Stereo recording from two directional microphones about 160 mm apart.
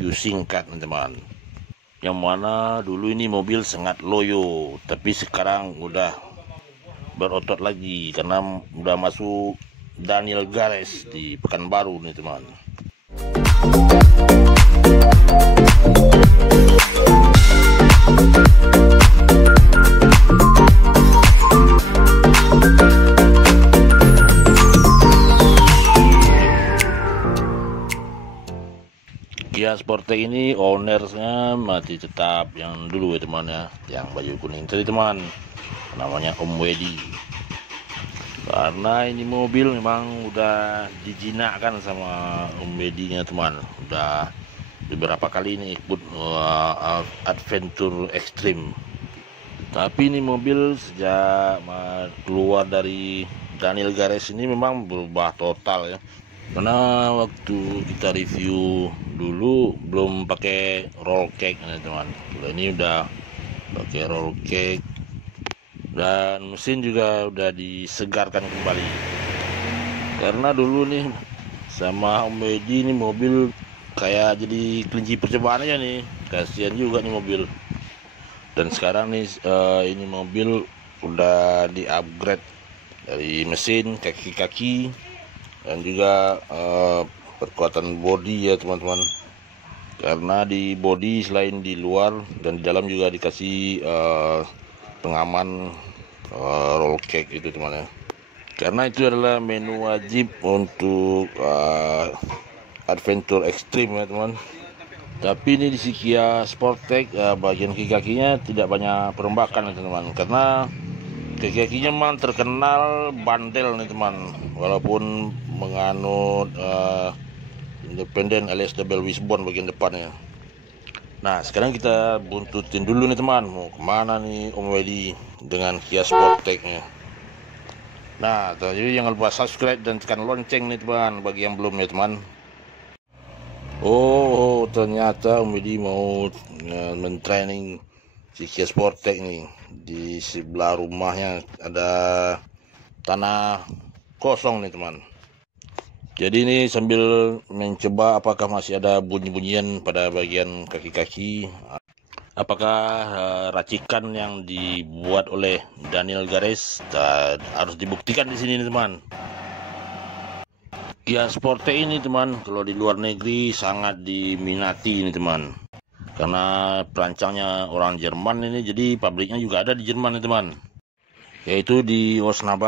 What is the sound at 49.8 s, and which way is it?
Speech, 65° right (ahead or behind).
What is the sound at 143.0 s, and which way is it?
Speech, 40° right (ahead or behind).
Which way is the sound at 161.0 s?
60° right (ahead or behind).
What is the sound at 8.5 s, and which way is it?
Speech, 25° right (ahead or behind).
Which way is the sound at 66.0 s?
75° right (ahead or behind).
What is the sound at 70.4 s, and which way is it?
Speech, 55° right (ahead or behind).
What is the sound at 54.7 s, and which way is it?
Speech, 30° right (ahead or behind).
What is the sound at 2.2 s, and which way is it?
Speech, 40° right (ahead or behind).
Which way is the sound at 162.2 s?
25° right (ahead or behind).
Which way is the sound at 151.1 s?
30° right (ahead or behind).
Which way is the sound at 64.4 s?
45° right (ahead or behind).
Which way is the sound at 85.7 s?
35° right (ahead or behind).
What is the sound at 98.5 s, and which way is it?
Speech, 60° right (ahead or behind).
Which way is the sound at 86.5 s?
45° right (ahead or behind).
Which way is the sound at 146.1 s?
45° right (ahead or behind).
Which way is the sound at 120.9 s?
55° right (ahead or behind).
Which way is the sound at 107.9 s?
35° right (ahead or behind).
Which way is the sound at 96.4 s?
35° right (ahead or behind).